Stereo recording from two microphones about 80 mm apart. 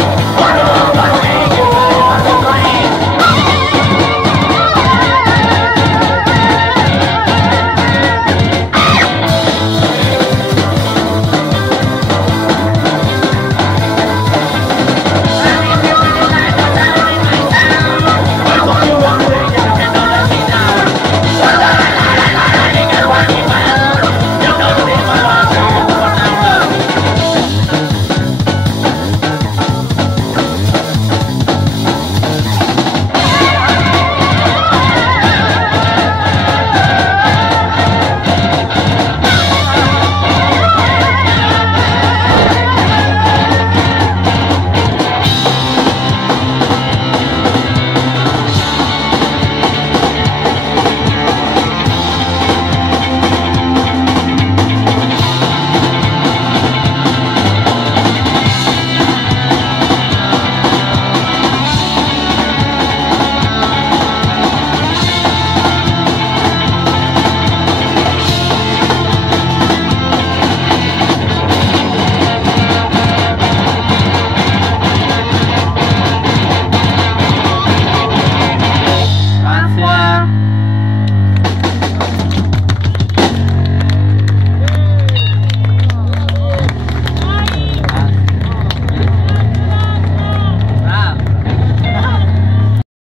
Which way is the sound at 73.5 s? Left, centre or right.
Centre.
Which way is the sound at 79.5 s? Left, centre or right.
Centre.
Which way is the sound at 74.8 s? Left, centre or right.
Right.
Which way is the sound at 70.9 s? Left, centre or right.
Right.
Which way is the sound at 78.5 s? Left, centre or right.
Right.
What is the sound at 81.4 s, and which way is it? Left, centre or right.
Music, centre.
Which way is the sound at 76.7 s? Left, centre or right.
Centre.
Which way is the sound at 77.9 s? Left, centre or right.
Centre.